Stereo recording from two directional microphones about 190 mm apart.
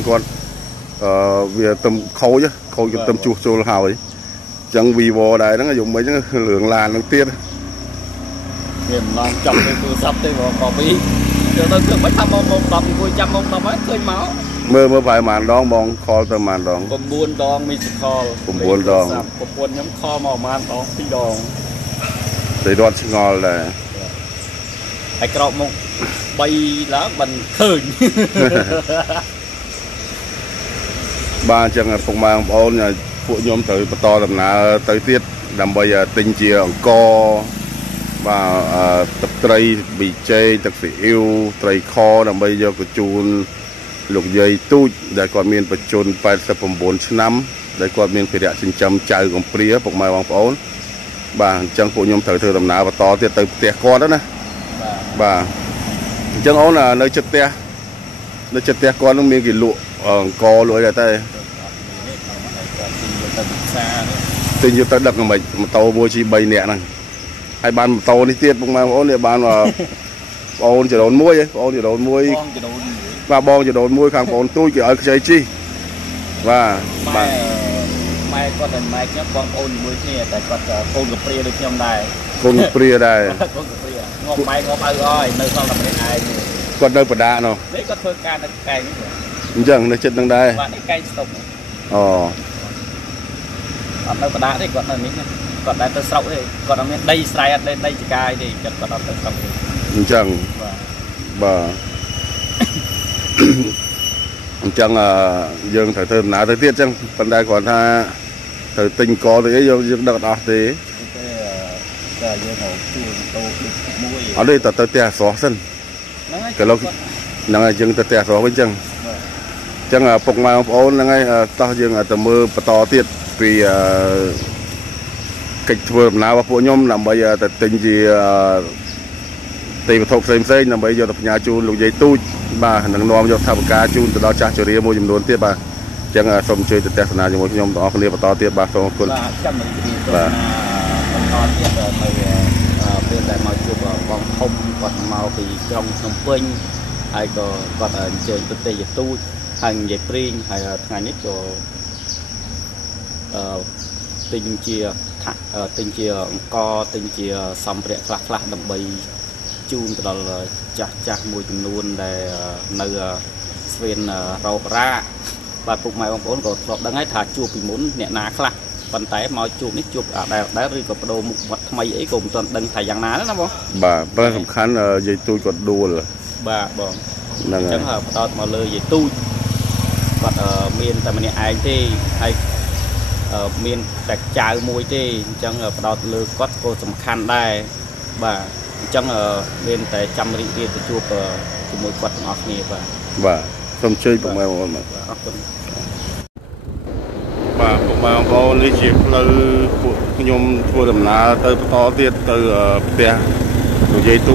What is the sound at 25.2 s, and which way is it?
Speech, 5° left (ahead or behind).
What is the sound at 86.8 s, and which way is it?
A man's voice, 20° right (ahead or behind).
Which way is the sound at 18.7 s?
15° right (ahead or behind).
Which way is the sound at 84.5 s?
5° left (ahead or behind).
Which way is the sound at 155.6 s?
Centre (ahead or behind).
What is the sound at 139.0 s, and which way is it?
Speech, 10° left (ahead or behind).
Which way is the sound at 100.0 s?
15° right (ahead or behind).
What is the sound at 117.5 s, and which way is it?
Speech, 15° right (ahead or behind).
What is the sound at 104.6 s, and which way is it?
Speech, 20° right (ahead or behind).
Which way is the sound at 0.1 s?
15° right (ahead or behind).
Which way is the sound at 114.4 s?
15° right (ahead or behind).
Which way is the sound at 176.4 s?
5° left (ahead or behind).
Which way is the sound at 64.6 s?
20° right (ahead or behind).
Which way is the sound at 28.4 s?
15° right (ahead or behind).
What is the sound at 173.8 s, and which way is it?
Cricket, 10° right (ahead or behind).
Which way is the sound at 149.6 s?
Centre (ahead or behind).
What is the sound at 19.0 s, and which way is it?
Speech, 5° left (ahead or behind).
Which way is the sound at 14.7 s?
10° right (ahead or behind).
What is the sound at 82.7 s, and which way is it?
Speech, 15° right (ahead or behind).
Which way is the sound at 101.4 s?
15° right (ahead or behind).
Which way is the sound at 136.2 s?
10° right (ahead or behind).